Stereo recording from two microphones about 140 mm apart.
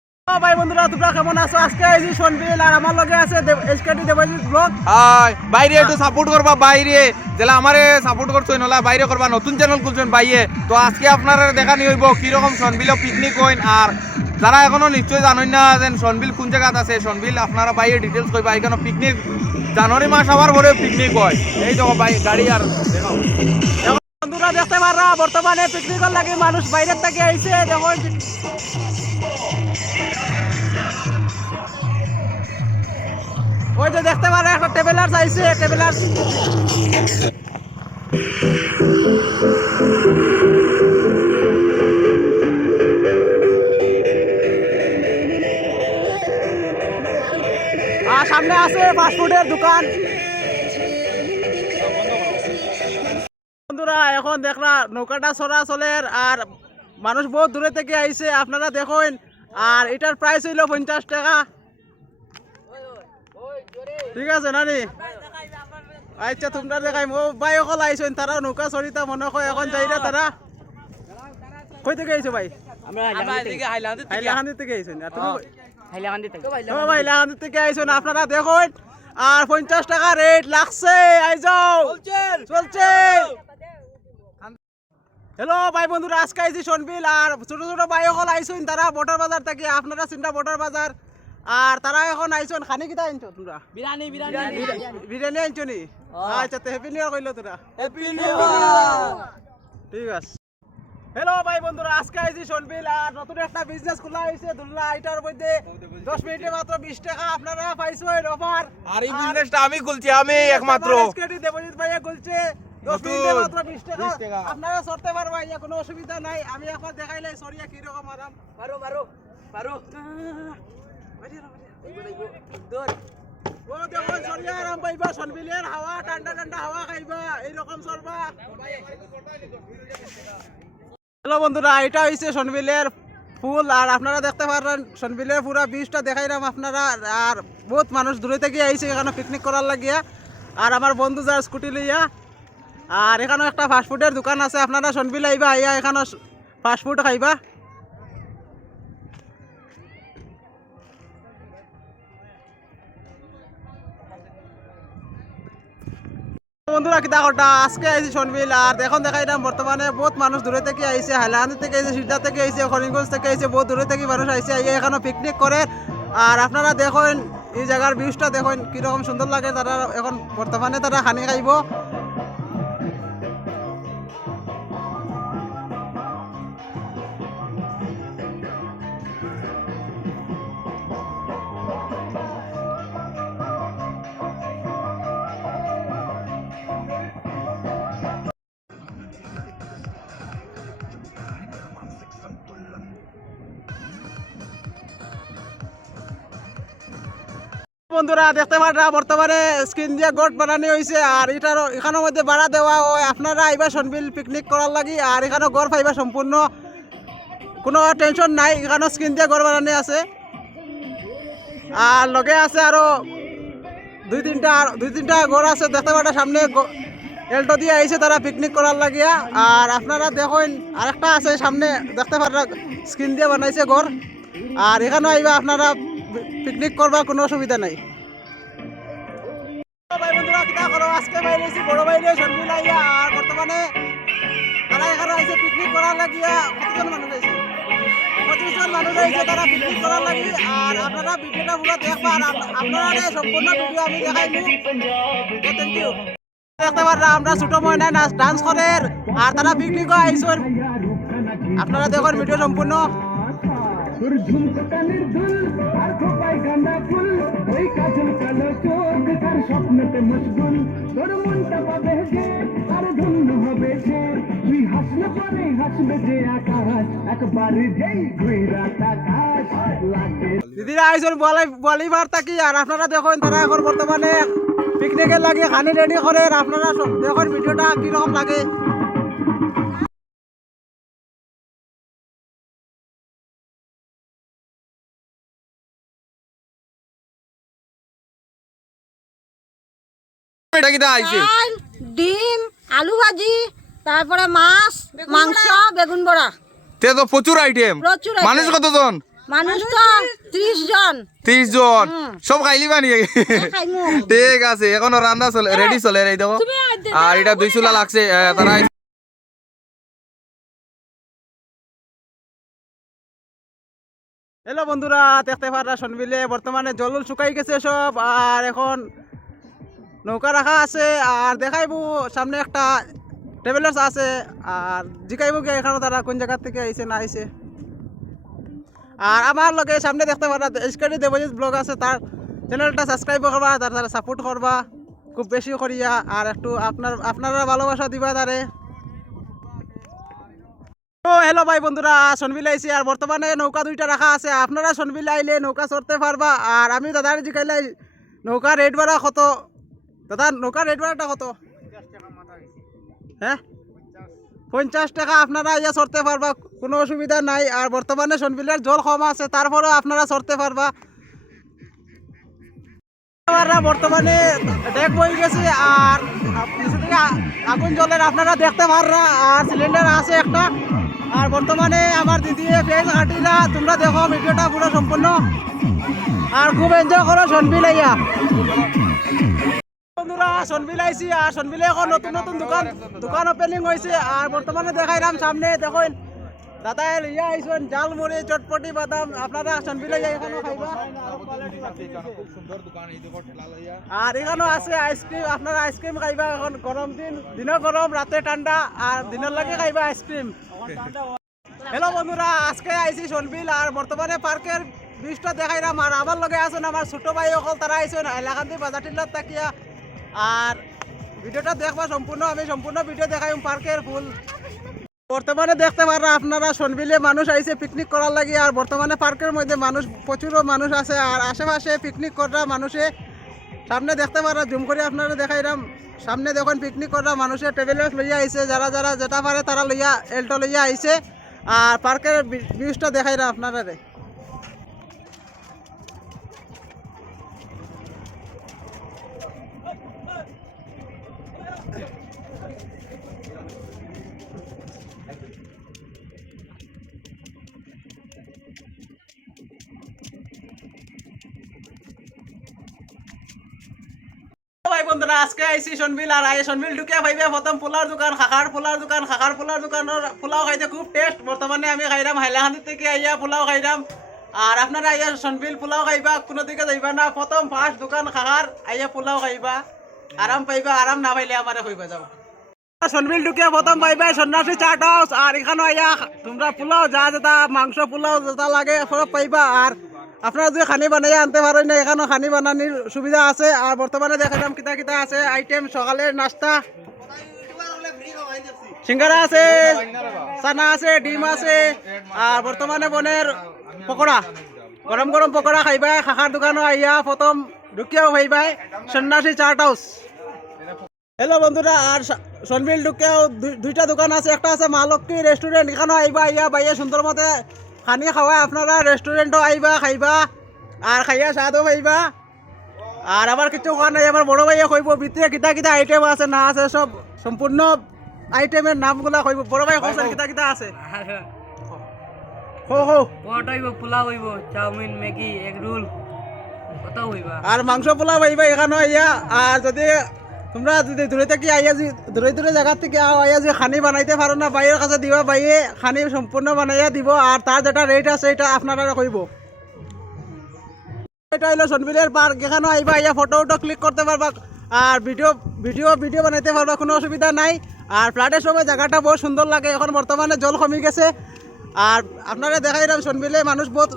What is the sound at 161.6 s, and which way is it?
Speech, centre (ahead or behind).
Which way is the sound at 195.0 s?
35° right (ahead or behind).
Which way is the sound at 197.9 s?
5° right (ahead or behind).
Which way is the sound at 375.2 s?
30° left (ahead or behind).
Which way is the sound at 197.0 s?
25° right (ahead or behind).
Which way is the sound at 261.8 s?
90° left.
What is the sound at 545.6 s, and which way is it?
A man's voice, 10° left (ahead or behind).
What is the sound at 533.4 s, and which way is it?
A man's voice, 10° right (ahead or behind).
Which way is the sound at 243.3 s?
90° left.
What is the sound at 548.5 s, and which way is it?
Speech, 25° right (ahead or behind).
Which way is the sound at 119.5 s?
5° right (ahead or behind).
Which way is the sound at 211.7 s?
Centre (ahead or behind).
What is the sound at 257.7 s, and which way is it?
Music, 90° left.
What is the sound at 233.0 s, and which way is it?
Music, 60° left (ahead or behind).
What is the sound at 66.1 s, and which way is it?
A man's voice, 5° left (ahead or behind).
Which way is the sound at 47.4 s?
60° right (ahead or behind).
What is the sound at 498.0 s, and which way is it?
A man's voice, 15° left (ahead or behind).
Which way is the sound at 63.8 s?
10° right (ahead or behind).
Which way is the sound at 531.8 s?
25° right (ahead or behind).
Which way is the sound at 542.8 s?
5° right (ahead or behind).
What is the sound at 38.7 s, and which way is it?
Music, 25° right (ahead or behind).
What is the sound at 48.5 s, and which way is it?
A man's voice, 10° right (ahead or behind).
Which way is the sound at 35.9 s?
25° left (ahead or behind).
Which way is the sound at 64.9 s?
20° right (ahead or behind).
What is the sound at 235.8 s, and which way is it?
Music, centre (ahead or behind).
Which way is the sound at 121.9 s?
75° right (ahead or behind).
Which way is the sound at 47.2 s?
35° right (ahead or behind).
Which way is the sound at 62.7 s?
25° left (ahead or behind).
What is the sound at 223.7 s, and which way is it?
A man's voice, 5° right (ahead or behind).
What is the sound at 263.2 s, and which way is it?
Music, 90° left.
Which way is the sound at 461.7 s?
5° left (ahead or behind).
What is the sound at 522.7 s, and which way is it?
A man's voice, 15° left (ahead or behind).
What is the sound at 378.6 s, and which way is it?
Music, 90° left.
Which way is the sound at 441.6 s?
10° left (ahead or behind).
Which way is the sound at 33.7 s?
5° left (ahead or behind).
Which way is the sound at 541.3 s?
25° left (ahead or behind).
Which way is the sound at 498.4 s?
35° left (ahead or behind).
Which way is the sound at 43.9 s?
60° right (ahead or behind).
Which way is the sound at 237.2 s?
65° left (ahead or behind).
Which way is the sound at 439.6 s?
55° left (ahead or behind).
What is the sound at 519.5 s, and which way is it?
A man's voice, 10° left (ahead or behind).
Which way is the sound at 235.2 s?
60° left (ahead or behind).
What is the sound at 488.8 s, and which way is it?
A man's voice, 15° left (ahead or behind).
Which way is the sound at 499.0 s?
15° left (ahead or behind).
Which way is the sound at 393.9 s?
15° left (ahead or behind).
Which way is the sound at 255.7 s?
90° left.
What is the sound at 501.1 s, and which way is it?
Speech, 30° left (ahead or behind).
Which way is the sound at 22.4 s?
10° right (ahead or behind).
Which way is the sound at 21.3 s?
55° left (ahead or behind).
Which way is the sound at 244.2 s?
65° left (ahead or behind).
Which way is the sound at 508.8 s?
Centre (ahead or behind).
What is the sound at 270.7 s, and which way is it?
A man's voice, centre (ahead or behind).